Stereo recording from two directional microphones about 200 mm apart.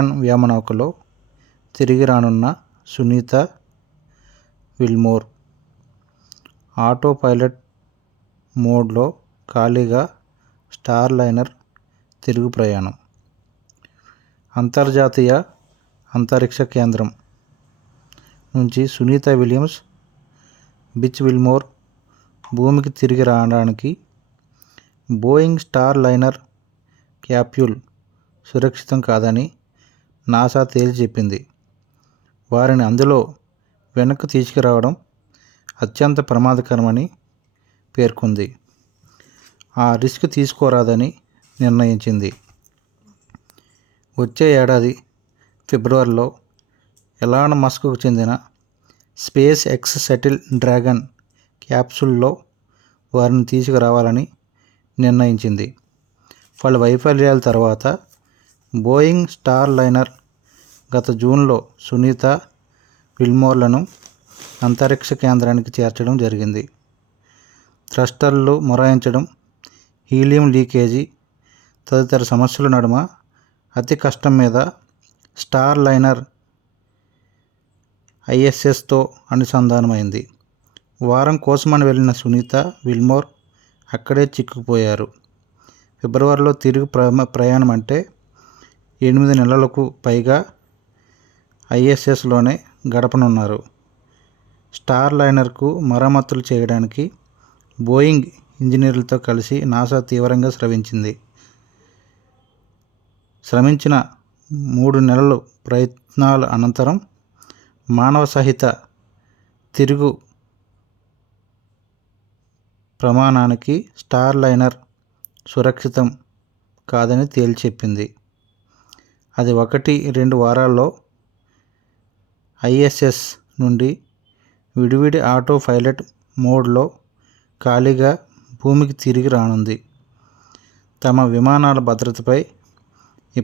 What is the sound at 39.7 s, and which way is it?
Speech, 45° right (ahead or behind).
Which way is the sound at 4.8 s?
40° right (ahead or behind).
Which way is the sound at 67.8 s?
45° right (ahead or behind).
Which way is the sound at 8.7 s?
35° right (ahead or behind).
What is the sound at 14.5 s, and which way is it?
Speech, 45° right (ahead or behind).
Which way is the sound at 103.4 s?
45° right (ahead or behind).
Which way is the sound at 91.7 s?
50° right (ahead or behind).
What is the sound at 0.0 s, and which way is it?
Speech, 45° right (ahead or behind).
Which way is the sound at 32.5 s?
45° right (ahead or behind).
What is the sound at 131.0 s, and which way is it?
Speech, 45° right (ahead or behind).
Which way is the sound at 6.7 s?
40° right (ahead or behind).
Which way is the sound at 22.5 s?
45° right (ahead or behind).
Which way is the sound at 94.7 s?
50° right (ahead or behind).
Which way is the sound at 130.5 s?
50° right (ahead or behind).